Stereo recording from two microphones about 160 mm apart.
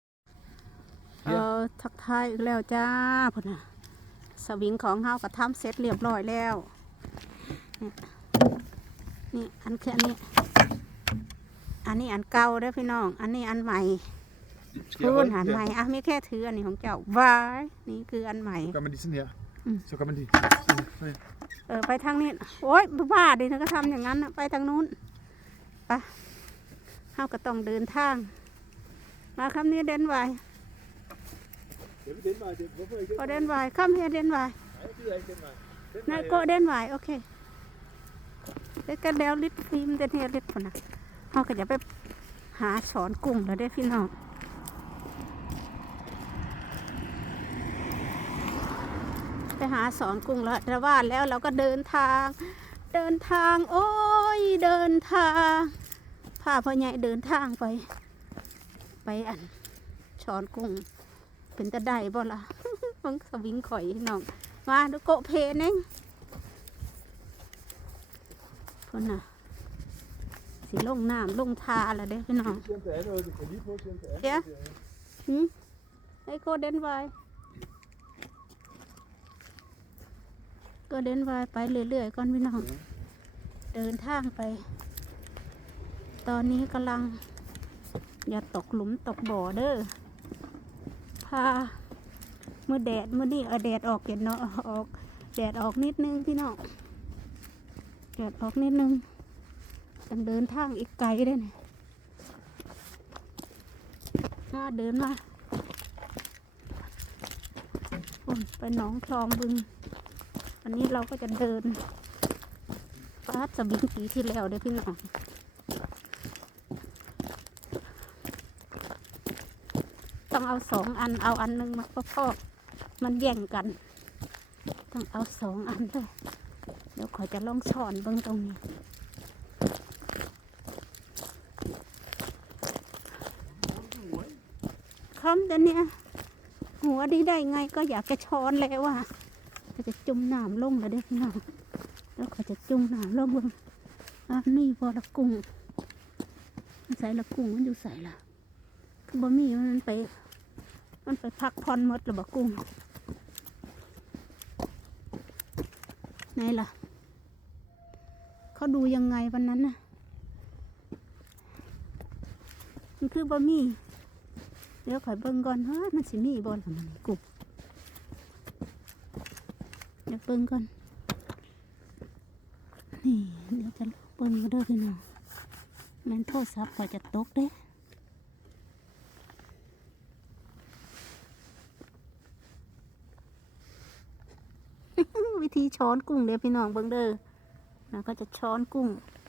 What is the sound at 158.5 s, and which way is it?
Speech, 25° left (ahead or behind).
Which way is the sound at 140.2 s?
25° left (ahead or behind).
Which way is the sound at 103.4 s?
35° right (ahead or behind).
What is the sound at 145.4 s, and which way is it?
Walk, 25° right (ahead or behind).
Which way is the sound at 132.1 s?
50° right (ahead or behind).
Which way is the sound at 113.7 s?
35° right (ahead or behind).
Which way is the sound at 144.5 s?
5° left (ahead or behind).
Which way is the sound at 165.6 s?
20° left (ahead or behind).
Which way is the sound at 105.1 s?
35° right (ahead or behind).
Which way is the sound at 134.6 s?
35° right (ahead or behind).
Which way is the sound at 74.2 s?
Centre (ahead or behind).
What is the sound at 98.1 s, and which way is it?
Speech, 25° left (ahead or behind).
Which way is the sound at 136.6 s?
25° right (ahead or behind).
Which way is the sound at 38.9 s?
5° right (ahead or behind).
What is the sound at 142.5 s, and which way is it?
Speech, 20° left (ahead or behind).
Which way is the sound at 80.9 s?
5° left (ahead or behind).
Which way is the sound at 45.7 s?
50° left (ahead or behind).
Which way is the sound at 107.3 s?
30° right (ahead or behind).